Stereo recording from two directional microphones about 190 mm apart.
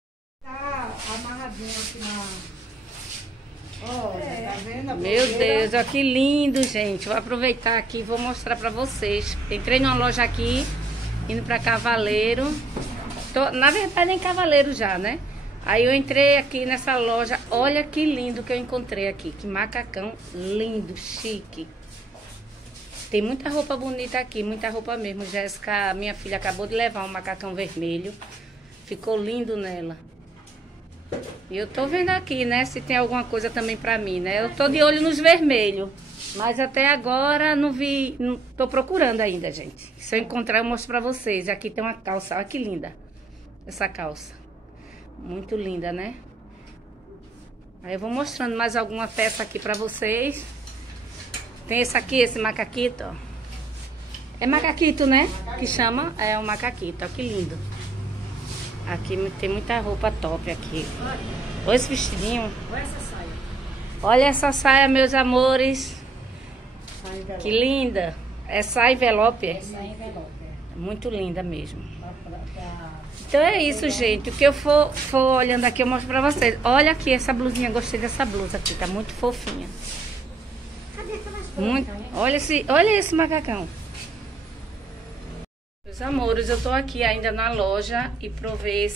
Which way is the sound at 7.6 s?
20° right (ahead or behind).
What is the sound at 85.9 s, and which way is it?
Speech, centre (ahead or behind).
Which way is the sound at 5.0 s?
5° right (ahead or behind).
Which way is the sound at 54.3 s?
20° right (ahead or behind).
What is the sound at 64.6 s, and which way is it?
Speech, 5° right (ahead or behind).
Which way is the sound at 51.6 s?
10° right (ahead or behind).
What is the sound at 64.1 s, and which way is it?
Speech, 5° left (ahead or behind).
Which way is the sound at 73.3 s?
Centre (ahead or behind).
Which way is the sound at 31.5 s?
Centre (ahead or behind).